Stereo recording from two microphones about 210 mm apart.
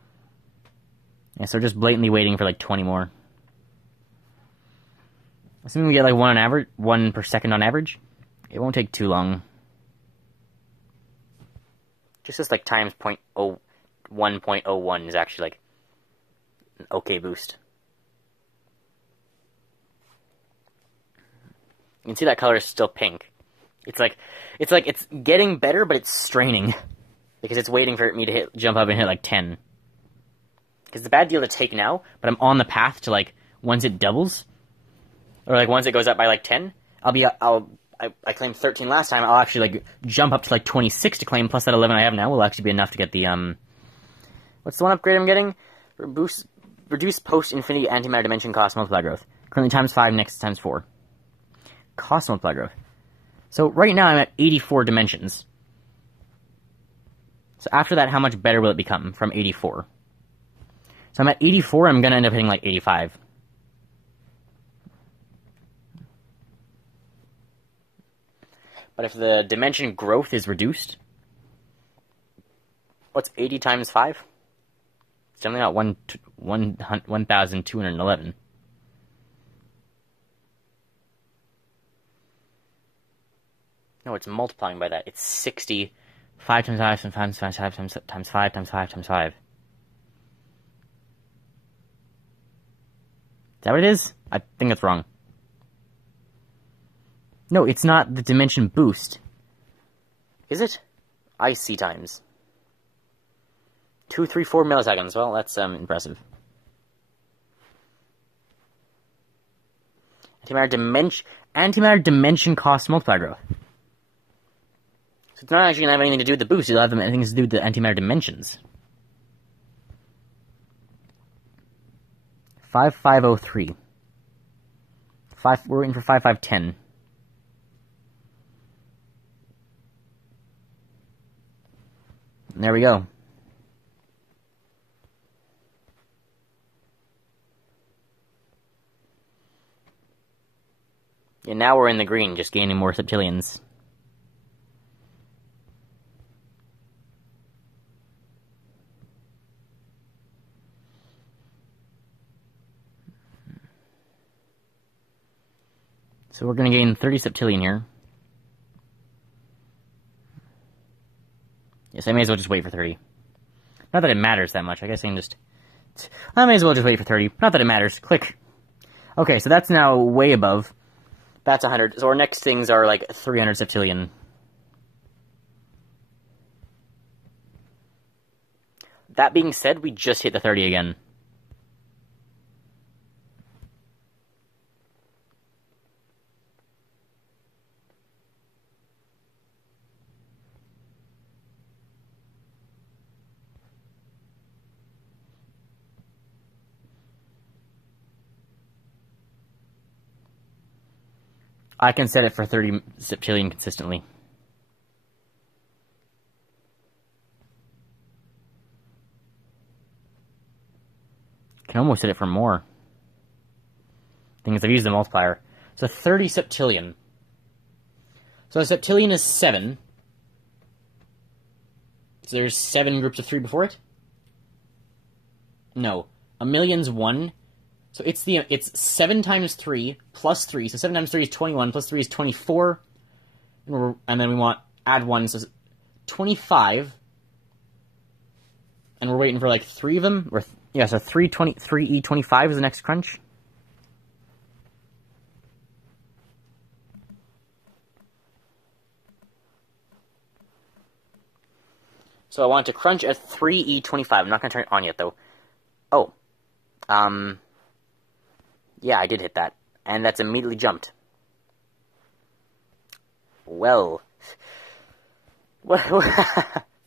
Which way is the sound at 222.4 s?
25° right (ahead or behind).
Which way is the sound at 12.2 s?
15° right (ahead or behind).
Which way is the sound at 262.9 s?
15° right (ahead or behind).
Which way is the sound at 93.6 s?
10° right (ahead or behind).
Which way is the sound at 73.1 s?
10° right (ahead or behind).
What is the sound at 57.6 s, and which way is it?
Speech, 10° right (ahead or behind).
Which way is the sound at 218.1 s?
15° right (ahead or behind).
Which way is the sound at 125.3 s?
15° right (ahead or behind).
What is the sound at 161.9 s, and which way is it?
Speech, 10° right (ahead or behind).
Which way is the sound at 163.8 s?
10° right (ahead or behind).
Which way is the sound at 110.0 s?
15° right (ahead or behind).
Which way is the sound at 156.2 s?
10° right (ahead or behind).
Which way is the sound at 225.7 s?
20° right (ahead or behind).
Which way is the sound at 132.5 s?
15° right (ahead or behind).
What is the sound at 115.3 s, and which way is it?
Speech, 15° right (ahead or behind).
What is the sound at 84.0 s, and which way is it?
Speech, 10° right (ahead or behind).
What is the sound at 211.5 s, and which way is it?
Speech, 10° right (ahead or behind).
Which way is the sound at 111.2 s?
10° right (ahead or behind).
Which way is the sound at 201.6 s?
10° right (ahead or behind).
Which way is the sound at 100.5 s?
15° right (ahead or behind).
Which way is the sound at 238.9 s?
20° right (ahead or behind).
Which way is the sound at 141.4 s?
10° right (ahead or behind).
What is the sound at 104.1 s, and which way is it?
Speech, 15° right (ahead or behind).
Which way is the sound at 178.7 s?
10° right (ahead or behind).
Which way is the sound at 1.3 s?
10° right (ahead or behind).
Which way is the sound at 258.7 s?
15° right (ahead or behind).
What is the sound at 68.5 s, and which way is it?
Speech, 15° right (ahead or behind).